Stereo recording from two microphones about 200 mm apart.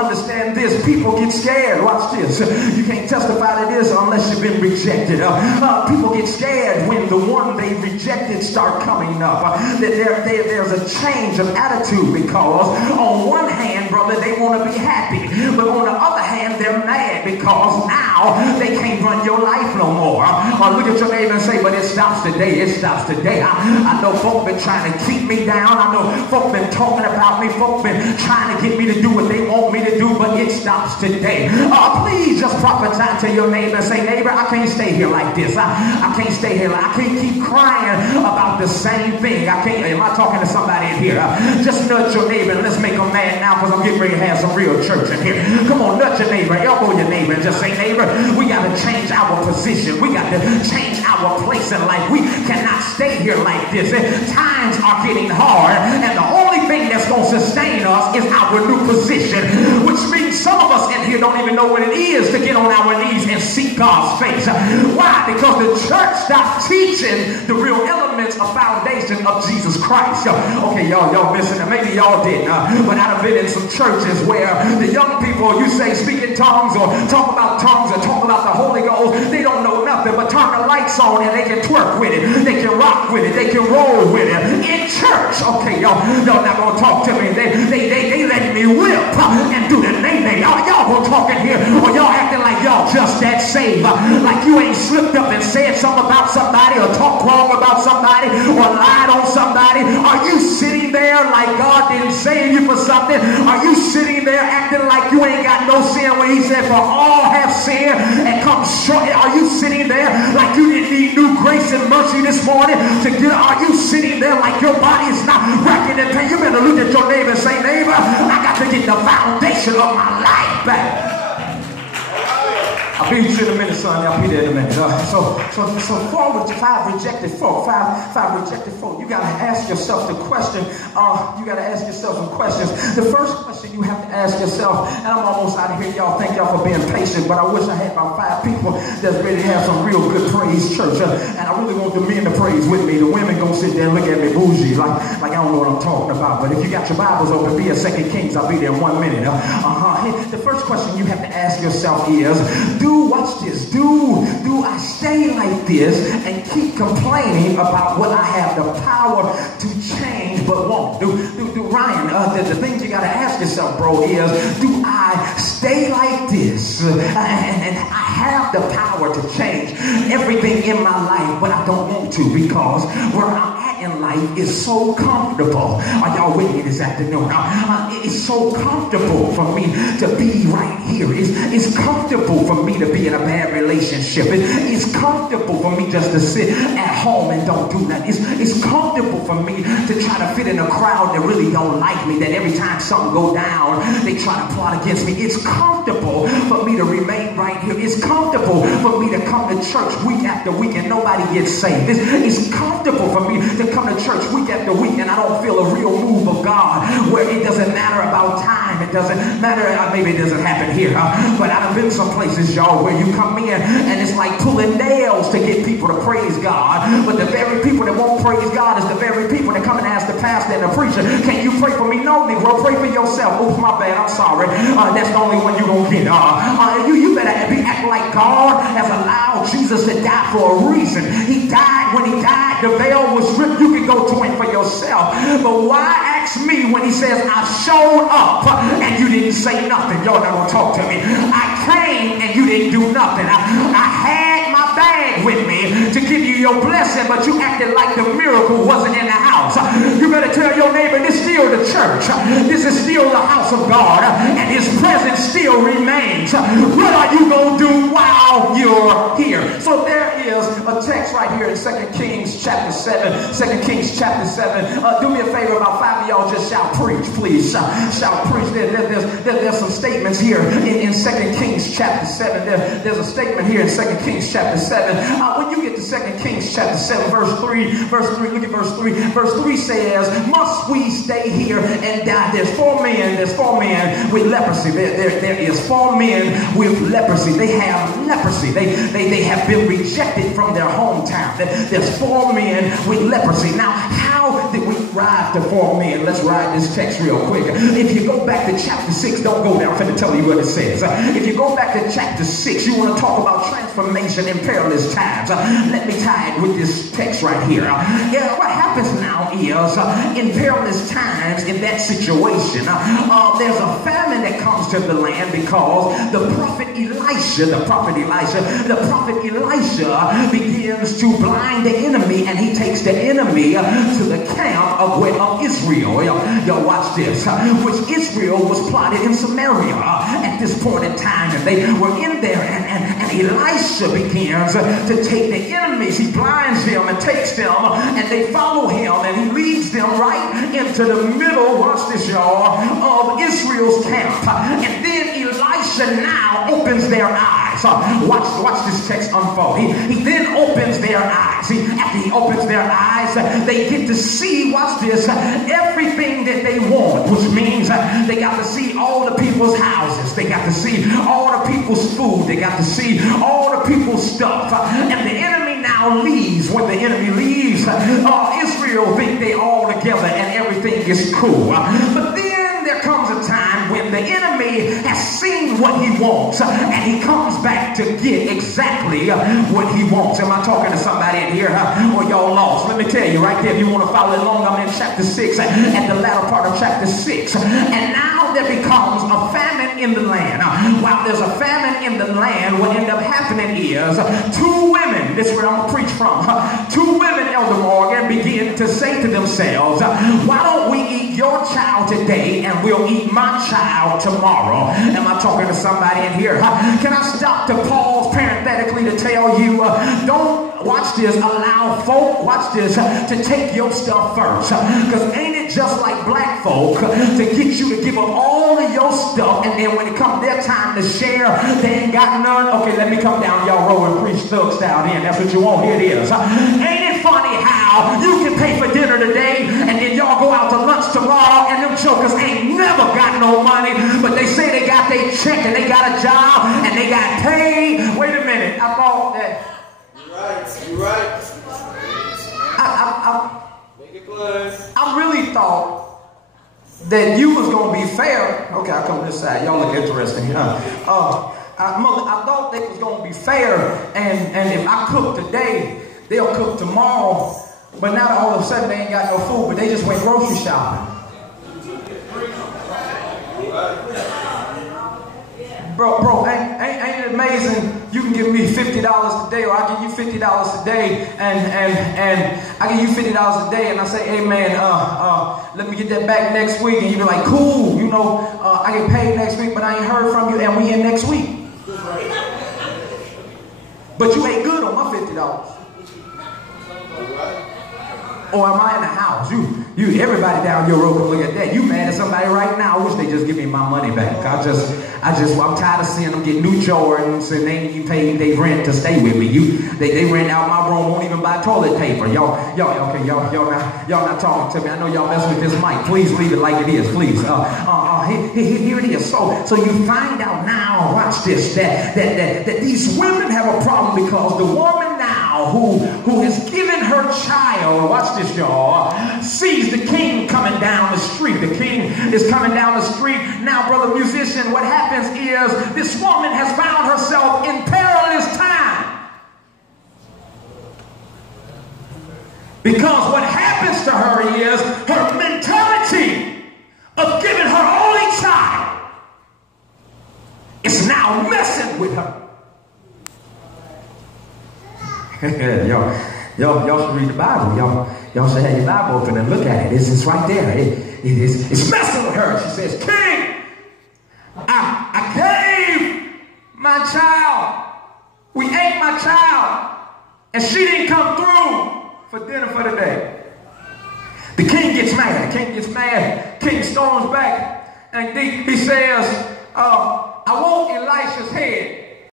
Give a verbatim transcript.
Understand this, people get scared. Watch this. You can't testify to this unless you've been rejected. Uh, uh, people get scared when the one they rejected start coming up. Uh, there, there, there's a change of attitude because on one hand, brother, they want to be happy, but on the other hand, they're mad because now they can't run your life no more. Uh, or look at your neighbor and say, but it stops today. It stops today. I, I know folk been trying to keep me down. I know folk been talking about me. Folk been trying to get me to do what they want me to do, but it stops today. Uh, please just prophesy to your neighbor and say, neighbor, I can't stay here like this. I, I can't stay here. I can't keep crying about the same thing. I can't. Am I talking to somebody in here? Uh, just nudge your neighbor and let's make them mad now because I'm getting ready to have some real church in here. Come on, nudge your neighbor, elbow your neighbor and just say, neighbor, we got to change our position. We got to change our place in life. We cannot stay here like this. Times are getting hard and the only thing that's going to sustain us is our new position, which means some of us in here don't even know what it is to get on our knees and seek God's face. Why? Because the church stopped teaching the real elements of foundation of Jesus Christ. Okay, y'all, y'all missing it. Maybe y'all didn't, uh, but I've been in some churches where the young people, you say speak in tongues or talk about tongues or talk about the Holy Ghost, they don't know nothing but turn the lights on and they can twerk with it, they can rock with it, they can roll with it in church. Okay, y'all, y'all not gonna talk to me. They they they, they let me whip and do the name name. Y'all y'all gonna talk in here or y'all acting like y'all just that saved, like you ain't slipped up and said something about somebody or talked wrong about somebody or lied on somebody. Are you sitting there like God didn't save you for something? Are you sitting there acting like you ain't got no sin when he said for all have sinned and come short? Are you sitting there like you didn't need new grace and mercy this morning to get? Are you sitting there like your body is not racking in pain? You better look at your neighbor and say, neighbor, I got to get the foundation of my life back. I'll be with you in a minute, son. I'll be there in a minute. Uh, so, so, so four, five rejected folk, five, five rejected folk. You got to ask yourself the question. Uh, you got to ask yourself some questions. The first question you have to ask yourself, and I'm almost out of here, y'all. Thank y'all for being patient, but I wish I had about five people that's ready to have some real good praise church. Uh, and I really want the men to praise with me. The women gonna sit there and look at me bougie, like, like I don't know what I'm talking about. But if you got your Bibles open, be a Second Kings. I'll be there in one minute. Uh, uh-huh. Hey, the first question you have to ask yourself is, do watch this. Do, do I stay like this and keep complaining about what I have the power to change but won't. Do, do, do Ryan, uh, the, the things you got to ask yourself, bro, is, do I stay like this? Uh, and, and I have the power to change everything in my life, but I don't want to, because where I'm at in life is so comfortable. Are y'all with me this afternoon? Uh, uh, it's so comfortable for me to be right here. It's, it's comfortable for me to be in a bad relationship. It, it's comfortable for me just to sit at home and don't do nothing. It's, it's comfortable for me to try to fit in a crowd that really don't like me, that every time something go down, they try to plot against me. It's comfortable for me to remain right here. It's comfortable for me to come to church week after week and nobody gets saved. It's, it's comfortable for me to come to church week after week and I don't feel a real move of God, where it doesn't matter about time. It doesn't matter. Uh, maybe it doesn't happen here, uh, but I've been some places, y'all, where you come in and it's like pulling nails to get people to praise God, but the very people that won't praise God is the very people that come and ask the pastor and the preacher, can you pray for me? No, Negro, pray for yourself. Oops, my bad, I'm sorry. Uh, that's the only one you're going to get. Uh, uh, you, you better be act like God has allowed Jesus to die for a reason. He died. When he died, the veil was ripped. You can go to him for yourself. But why ask me when he says, I showed up and you didn't say nothing? Y'all not going to talk to me. I came and you didn't do nothing. I, I had my bag with me to give you your blessing, but you acted like the miracle wasn't in the house. You better tell your neighbor, this is still the church. This is still the house of God, and his presence still remains. What are you going to do while you're here? So there is a text right here in Second Kings chapter seven. Second Kings chapter seven. Uh, do me a favor, about five of y'all just shout preach, please. Shout, shout preach. There, there, there's, there, there's some statements here in, in Second Kings chapter seven. There, there's a statement here in Second Kings chapter seven. Uh, when you get to Second Kings chapter seven, verse three, verse three, look at verse three. Verse three says, must we stay here and die? There's four men, there's four men with leprosy. There, there, there is four men with leprosy. They have leprosy. They, they, they have been rejected from their hometown. There's four men with leprosy. Now, how did we ride to four men? Let's ride this text real quick. If you go back to chapter six, don't go there. I'm going to tell you what it says. If you go back to chapter six, you want to talk about transformation. Information in perilous times. Uh, let me tie it with this text right here. Uh, yeah, what happens now is uh, in perilous times, in that situation, uh, uh, there's a famine that comes to the land because the prophet Elisha, the prophet Elisha, the prophet Elisha begins to blind the enemy, and he takes the enemy uh, to the camp of, where, of Israel. Y'all, y'all watch this. Uh, which Israel was plotted in Samaria uh, at this point in time, and they were in there, and, and, and Elisha begins to take the enemies. He blinds them and takes them, and they follow him, and he leads them right into the middle, watch this y'all, of Israel's camp. And then Elisha now opens their eyes. Watch, watch this text unfold. He, he then opens their eyes. He, after he opens their eyes, they get to see, watch this, everything that they want, which means they got to see all the people's houses. They got to see all the people's food. They got to see all the people's stuff. And the enemy now leaves. When the enemy leaves, uh, Israel think they all together and everything is cool. But then there comes a time when the enemy has seen what he wants, and he comes back to get exactly what he wants. Am I talking to somebody in here, huh? Or y'all lost? Let me tell you right there, if you want to follow along, I'm in chapter six, at the latter part of chapter six. And now there becomes a famine in the land. While there's a famine in the land, what ended up happening is two women, this is where I'm going to preach from, two women, Elder Morgan, begin to say to themselves, why don't we eat your child today and we'll eat my child tomorrow? Am I talking to somebody in here? Can I stop to pause parenthetically to tell you, uh, don't, watch this, allow folk, watch this, uh, to take your stuff first. Because ain't it just like black folk uh, to get you to give up all of your stuff, and then when it comes their time to share, they ain't got none? Okay, let me come down y'all row and preach thug style then. That's what you want. Here it is. Uh, ain't it funny how you can pay for dinner today, and then y'all go out to lunch tomorrow, and them jokers ain't never got no money, but they say they got their check and they got a job and they got paid. Wait a minute, I thought that. You're right, you're right. I, I, I, Make it clear. I really thought that you was gonna be fair. Okay, I'll come this side. Y'all look interesting. Huh? Uh, I, mother, I thought they was gonna be fair, and and if I cook today, they'll cook tomorrow. But now all of a sudden they ain't got no food, but they just went grocery shopping. Bro, bro, ain't, ain't, ain't it amazing? You can give me fifty dollars a day, or I give you fifty dollars a day, and and and I give you fifty dollars a day, and I say, hey man, uh, uh, let me get that back next week, and you be like, cool, you know, uh, I get paid next week, but I ain't heard from you, and we in next week. But you ain't good on my fifty dollars. Or am I in the house? You, you, everybody down your road can look at that. You mad at somebody right now? I wish they just give me my money back. I just, I just, I'm tired of seeing them get new Jordans and they ain't even paying their rent to stay with me. You, they, they rent out my room, won't even buy toilet paper. Y'all, y'all, okay, y'all, y'all not, y'all not talking to me. I know y'all mess with this mic. Please leave it like it is, please. Uh, uh, uh, here, here it is. So, so you find out now. Watch this. That, that, that, that these women have a problem because the woman now who, who has given her child, watch this, y'all, sees the king coming down the street. The king is coming down the street. Now, brother musician, what happens is this woman has found herself in perilous time. Because what happens to her is her mentality of giving her only child is now messing with her. Y'all, y'all, y'all should read the Bible. Y'all, y'all should have your Bible open and look at it. It's, it's right there. It, it is, it's messing with her. She says, King, I, I gave my child. We ate my child. And she didn't come through for dinner for the day. The king gets mad. The king gets mad. King storms back. And he, he says, uh, I want Elisha's head.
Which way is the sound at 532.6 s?
45° right (ahead or behind).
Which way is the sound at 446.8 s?
50° right (ahead or behind).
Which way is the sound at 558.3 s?
50° right (ahead or behind).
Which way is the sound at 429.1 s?
50° right (ahead or behind).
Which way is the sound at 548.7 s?
45° right (ahead or behind).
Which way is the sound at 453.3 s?
50° right (ahead or behind).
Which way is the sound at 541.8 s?
50° right (ahead or behind).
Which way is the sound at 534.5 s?
45° right (ahead or behind).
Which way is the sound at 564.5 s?
45° right (ahead or behind).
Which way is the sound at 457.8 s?
45° right (ahead or behind).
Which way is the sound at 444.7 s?
50° right (ahead or behind).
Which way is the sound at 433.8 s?
50° right (ahead or behind).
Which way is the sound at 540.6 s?
45° right (ahead or behind).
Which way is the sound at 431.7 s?
50° right (ahead or behind).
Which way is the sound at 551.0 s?
45° right (ahead or behind).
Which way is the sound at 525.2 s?
50° right (ahead or behind).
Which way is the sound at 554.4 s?
45° right (ahead or behind).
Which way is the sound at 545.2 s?
50° right (ahead or behind).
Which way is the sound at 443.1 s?
50° right (ahead or behind).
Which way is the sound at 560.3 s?
50° right (ahead or behind).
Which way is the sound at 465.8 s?
50° right (ahead or behind).